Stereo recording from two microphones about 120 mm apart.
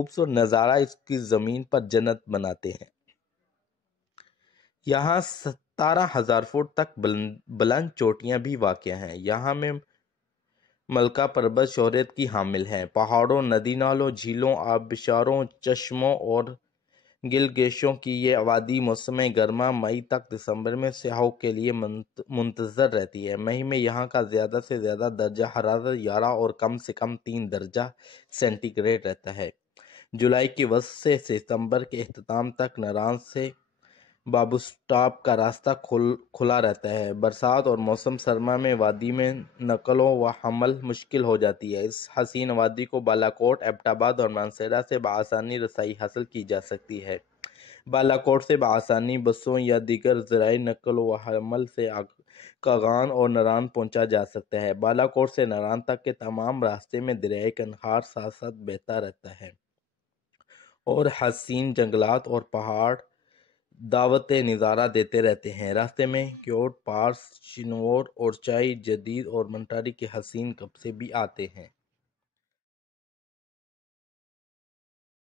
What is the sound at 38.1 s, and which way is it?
A man's voice, 40° left (ahead or behind).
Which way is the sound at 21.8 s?
25° left (ahead or behind).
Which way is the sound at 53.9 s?
50° left (ahead or behind).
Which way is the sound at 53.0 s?
40° left (ahead or behind).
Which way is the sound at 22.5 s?
40° left (ahead or behind).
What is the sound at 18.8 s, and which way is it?
Speech, 40° left (ahead or behind).